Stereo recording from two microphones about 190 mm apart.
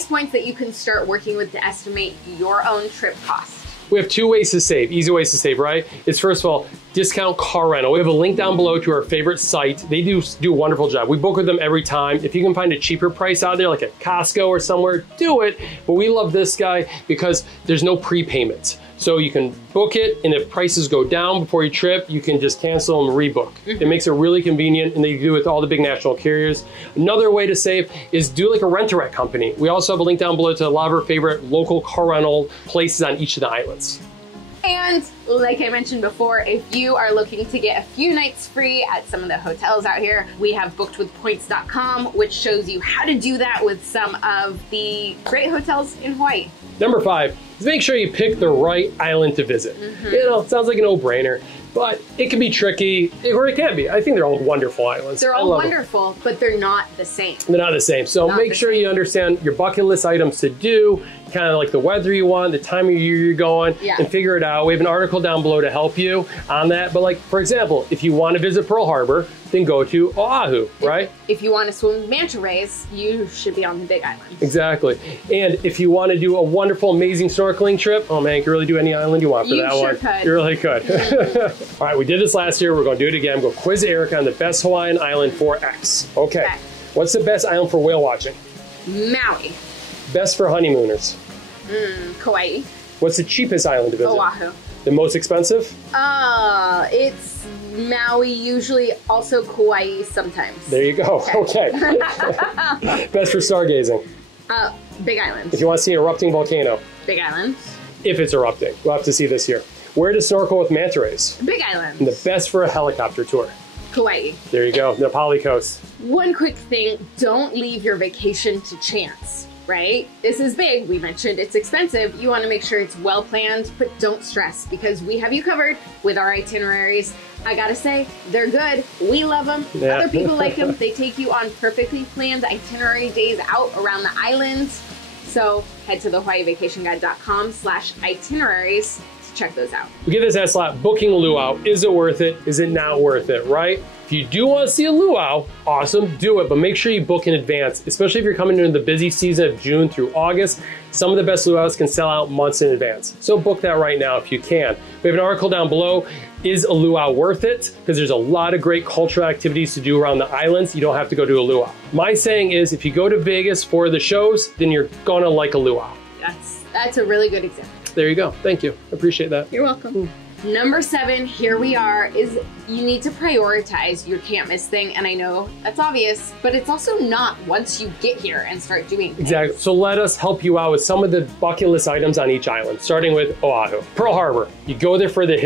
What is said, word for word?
points that you can start working with to estimate your own trip cost. We have two ways to save, easy ways to save, right? It's first of all, discount car rental. We have a link down below to our favorite site. They do do a wonderful job. We book with them every time. If you can find a cheaper price out there, like at Costco or somewhere, do it. But we love this guy because there's no prepayments. So you can book it, and if prices go down before your trip, you can just cancel and rebook. Mm-hmm. It makes it really convenient, and they do it with all the big national carriers. Another way to save is do like a rent-a-wreck company. We also have a link down below to a lot of our favorite local car rental places on each of the islands. And like I mentioned before, if you are looking to get a few nights free at some of the hotels out here, we have booked with points dot com, which shows you how to do that with some of the great hotels in Hawaii. Number five is make sure you pick the right island to visit. Mm-hmm. You know, it sounds like a no-brainer, but it can be tricky, or it can be. I think they're all wonderful islands. They're all wonderful, them. but they're not the same. They're not the same. So not make sure same. you understand your bucket list items to do, kind of like the weather you want, the time of year you're going, yeah. and figure it out. We have an article down below to help you on that. But like, for example, if you want to visit Pearl Harbor, then go to Oahu, right? If, if you want to swim manta rays, you should be on the Big Island. Exactly. And if you want to do a wonderful, amazing snorkeling trip, oh man, you can really do any island you want for you that sure one. Could. You really could. All right, we did this last year. We're going to do it again. Go quiz Erica on the best Hawaiian island for X. Okay. okay. What's the best island for whale watching? Maui. Best for honeymooners? Mm, Kauai. What's the cheapest island to visit? Oahu. The most expensive? Uh, it's Maui usually, also Kauai sometimes. There you go, okay. okay. Best for stargazing? Uh, Big Island. If you want to see an erupting volcano? Big Island. If it's erupting, we'll have to see this year. Where to snorkel with manta rays? Big Island. And the best for a helicopter tour? Kauai. There you go, the Napali Coast. One quick thing, don't leave your vacation to chance. Right? This is big. We mentioned it's expensive. You want to make sure it's well planned, but don't stress because we have you covered with our itineraries. I gotta say, they're good. We love them. Yeah. Other people like them. They take you on perfectly planned itinerary days out around the islands. So head to the Hawaii Vacation Guide dot com slash itineraries to check those out. We get this asked a lot. Booking a luau. Is it worth it? Is it not worth it? Right? If you do want to see a luau, awesome, do it, but make sure you book in advance, especially if you're coming into the busy season of June through August. Some of the best luau's can sell out months in advance. So book that right now if you can. We have an article down below. Is a luau worth it? Because there's a lot of great cultural activities to do around the islands. You don't have to go to a luau. My saying is if you go to Vegas for the shows, then you're gonna like a luau. That's, that's a really good example. There you go. Thank you. Appreciate that. You're welcome. Mm. Number seven, here we are, is you need to prioritize your can't miss thing. And I know that's obvious, but it's also not once you get here and start doing things. Exactly. So let us help you out with some of the bucket list items on each island, starting with Oahu. Pearl Harbor, you go there for the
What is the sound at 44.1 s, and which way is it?
Speech, 90° left.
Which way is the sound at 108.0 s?
5° right (ahead or behind).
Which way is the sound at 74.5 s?
5° right (ahead or behind).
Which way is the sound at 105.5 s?
20° right (ahead or behind).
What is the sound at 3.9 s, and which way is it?
Speech, 5° left (ahead or behind).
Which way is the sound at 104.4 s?
90° left.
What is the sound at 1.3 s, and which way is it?
Speech, 90° left.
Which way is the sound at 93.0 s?
10° right (ahead or behind).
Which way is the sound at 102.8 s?
15° right (ahead or behind).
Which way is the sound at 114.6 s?
10° right (ahead or behind).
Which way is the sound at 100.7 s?
20° right (ahead or behind).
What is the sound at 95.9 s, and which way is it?
Speech, 90° left.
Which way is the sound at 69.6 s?
10° right (ahead or behind).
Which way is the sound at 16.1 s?
20° right (ahead or behind).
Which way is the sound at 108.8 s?
20° right (ahead or behind).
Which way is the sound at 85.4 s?
20° right (ahead or behind).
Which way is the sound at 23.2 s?
Centre (ahead or behind).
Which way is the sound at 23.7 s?
10° right (ahead or behind).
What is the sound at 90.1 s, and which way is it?
Speech, 20° right (ahead or behind).